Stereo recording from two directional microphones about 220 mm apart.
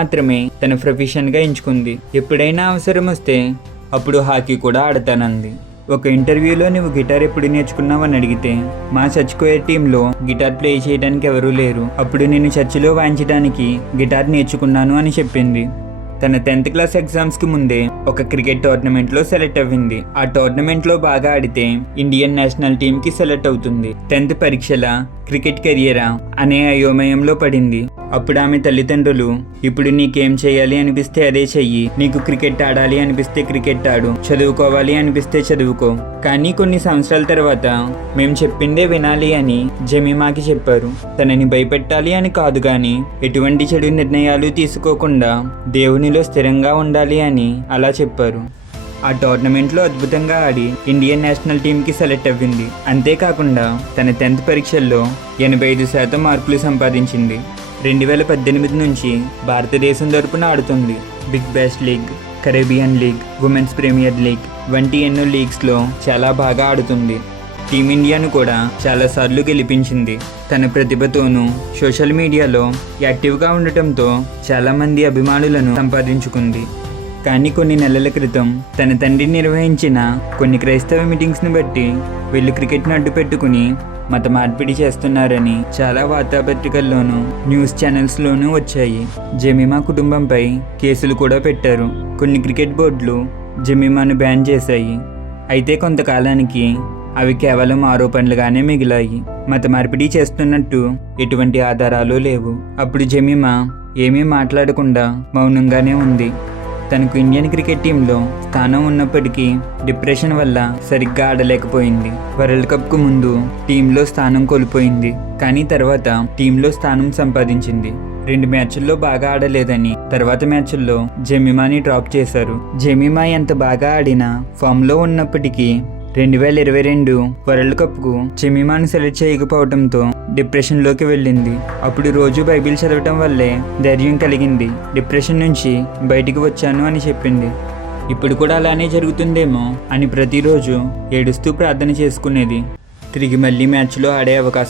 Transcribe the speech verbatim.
మాత్రమే తన ప్రొఫెషన్గా ఎంచుకుంది. ఎప్పుడైనా అవసరం వస్తే అప్పుడు హాకీ కూడా ఆడతానంది. ఒక ఇంటర్వ్యూలో నువ్వు గిటార్ ఎప్పుడు నేర్చుకున్నావని అడిగితే, మా చర్చ్కోయర్ టీంలో గిటార్ ప్లే చేయడానికి ఎవరూ లేరు, అప్పుడు నేను చర్చిలో వాయించడానికి గిటార్ నేర్చుకున్నాను అని చెప్పింది. తన టెన్త్ క్లాస్ ఎగ్జామ్స్కి ముందే ఒక క్రికెట్ టోర్నమెంట్లో సెలెక్ట్ అవ్వింది. ఆ టోర్నమెంట్లో బాగా ఆడితే ఇండియన్ నేషనల్ టీంకి సెలెక్ట్ అవుతుంది. టెన్త్ పరీక్షల క్రికెట్ కెరియరా అనే అయోమయంలో పడింది. అప్పుడు ఆమె తల్లిదండ్రులు, ఇప్పుడు నీకేం చేయాలి అనిపిస్తే అదే చెయ్యి, నీకు క్రికెట్ ఆడాలి అనిపిస్తే క్రికెట్ ఆడు, చదువుకోవాలి అనిపిస్తే చదువుకో, కానీ కొన్ని సంవత్సరాల తర్వాత మేము చెప్పిందే వినాలి అని జమీమాకి చెప్పారు. తనని భయపెట్టాలి అని కాదు కానీ ఎటువంటి చెడు నిర్ణయాలు తీసుకోకుండా దేవునిలో స్థిరంగా ఉండాలి అని అలా చెప్పారు. ఆ టోర్నమెంట్లో అద్భుతంగా ఆడి ఇండియన్ నేషనల్ టీంకి సెలెక్ట్ అవ్వింది. అంతేకాకుండా తన టెన్త్ పరీక్షల్లో ఎనభై ఐదు శాతం మార్కులు సంపాదించింది. రెండు వేల పద్దెనిమిది నుంచి భారతదేశం తరపున ఆడుతుంది. Big bash league, Caribbean league, women's premier league వంటి ఎన్నో లీగ్స్లో చాలా బాగా ఆడుతుంది. టీమిండియాను కూడా చాలాసార్లు గెలిపించింది. తన ప్రతిభతోనూ సోషల్ మీడియాలో యాక్టివ్గా ఉండటంతో చాలామంది అభిమానులను సంపాదించుకుంది. కానీ కొన్ని నెలల క్రితం తన తండ్రి నిర్వహించిన కొన్ని క్రైస్తవ మీటింగ్స్ని బట్టి వీళ్ళు క్రికెట్ను అడ్డు పెట్టుకుని మత మార్పిడి చేస్తున్నారని చాలా వార్తాపత్రికల్లోనూ న్యూస్ ఛానల్స్లోనూ వచ్చాయి. జమీమా కుటుంబంపై కేసులు కూడా పెట్టారు. కొన్ని క్రికెట్ బోర్డులు జమీమాను బ్యాన్ చేశాయి. అయితే కొంతకాలానికి అవి కేవలం ఆరోపణలుగానే మిగిలాయి. మత మార్పిడి చేస్తున్నట్టు ఎటువంటి ఆధారాలు లేవు. అప్పుడు జమీమా ఏమీ మాట్లాడకుండా మౌనంగానే ఉంది. తనకు ఇండియన్ క్రికెట్ టీంలో స్థానం ఉన్నప్పటికీ డిప్రెషన్ వల్ల సరిగ్గా ఆడలేకపోయింది. వరల్డ్ కప్కు ముందు టీంలో స్థానం కోల్పోయింది, కానీ తర్వాత టీంలో స్థానం సంపాదించింది. రెండు మ్యాచ్ల్లో బాగా ఆడలేదని తర్వాత మ్యాచ్ల్లో జమీమాని డ్రాప్ చేశారు. జమీమా ఎంత బాగా ఆడినా ఫామ్లో ఉన్నప్పటికీ రెండు వేల ఇరవై రెండు వరల్డ్ కప్కు జమీమాను సెలెక్ట్ చేయకపోవడంతో డిప్రెషన్లోకి వెళ్ళింది. అప్పుడు రోజు బైబిల్ చదవటం వల్లే ధైర్యం కలిగింది, డిప్రెషన్ నుంచి బయటికి వచ్చాను అని చెప్పింది. ఇప్పుడు కూడా అలానే జరుగుతుందేమో అని ప్రతిరోజు ఏడుస్తూ ప్రార్థన చేసుకునేది. తిరిగి మళ్ళీ మ్యాచ్లో ఆడే అవకాశం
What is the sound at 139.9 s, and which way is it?
Speech, 35° right (ahead or behind).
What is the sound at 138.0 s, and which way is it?
Speech, 25° right (ahead or behind).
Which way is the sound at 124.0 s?
40° right (ahead or behind).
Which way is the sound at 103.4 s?
40° right (ahead or behind).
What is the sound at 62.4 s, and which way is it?
Speech, 40° right (ahead or behind).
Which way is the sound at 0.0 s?
30° right (ahead or behind).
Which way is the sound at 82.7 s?
40° right (ahead or behind).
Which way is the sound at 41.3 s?
30° right (ahead or behind).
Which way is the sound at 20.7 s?
40° right (ahead or behind).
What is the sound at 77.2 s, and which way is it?
Speech, 35° right (ahead or behind).